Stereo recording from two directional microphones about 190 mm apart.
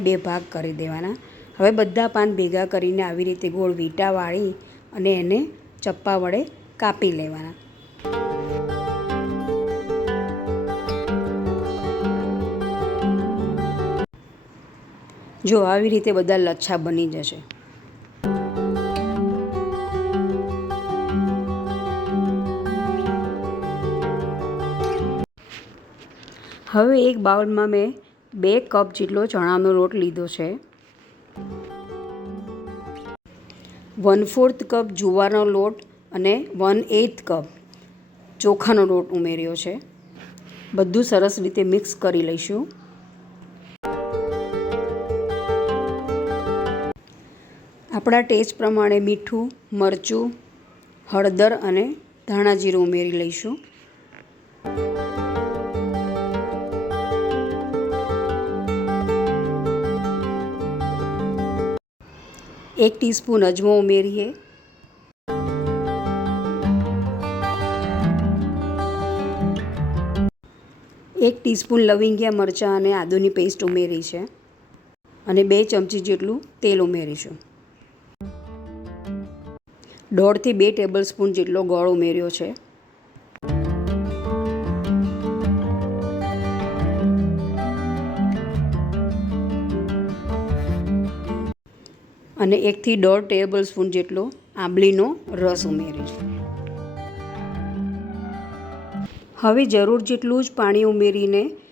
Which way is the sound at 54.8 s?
Centre (ahead or behind).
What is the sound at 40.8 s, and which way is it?
A woman's voice, 10° left (ahead or behind).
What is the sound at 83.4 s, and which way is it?
Music, centre (ahead or behind).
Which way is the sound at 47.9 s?
15° left (ahead or behind).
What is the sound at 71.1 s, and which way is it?
A woman's voice, 15° left (ahead or behind).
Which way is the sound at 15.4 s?
10° left (ahead or behind).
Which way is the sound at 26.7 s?
20° left (ahead or behind).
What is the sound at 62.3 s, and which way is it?
A woman's voice, 10° left (ahead or behind).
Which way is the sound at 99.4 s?
10° left (ahead or behind).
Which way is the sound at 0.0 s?
15° left (ahead or behind).